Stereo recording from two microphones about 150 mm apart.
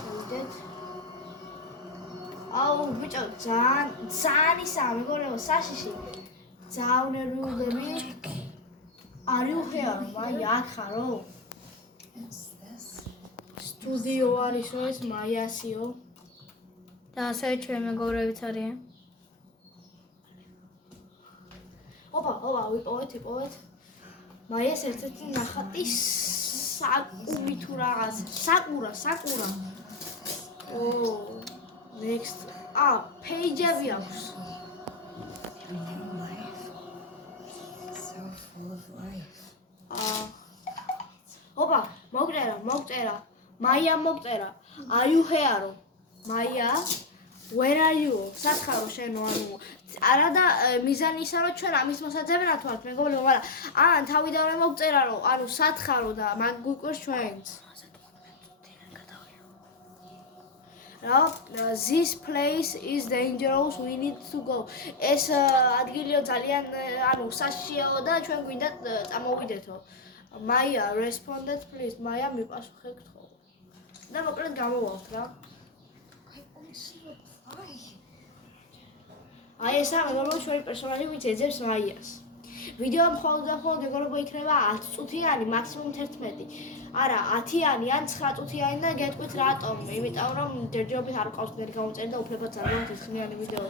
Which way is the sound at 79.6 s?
55° left (ahead or behind).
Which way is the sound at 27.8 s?
65° left (ahead or behind).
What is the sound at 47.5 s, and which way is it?
Speech, 75° left (ahead or behind).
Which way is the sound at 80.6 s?
35° left (ahead or behind).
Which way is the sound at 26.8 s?
80° left.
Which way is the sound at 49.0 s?
90° left.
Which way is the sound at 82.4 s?
70° left (ahead or behind).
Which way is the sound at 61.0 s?
90° left.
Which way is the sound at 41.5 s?
65° left (ahead or behind).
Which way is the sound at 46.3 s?
65° left (ahead or behind).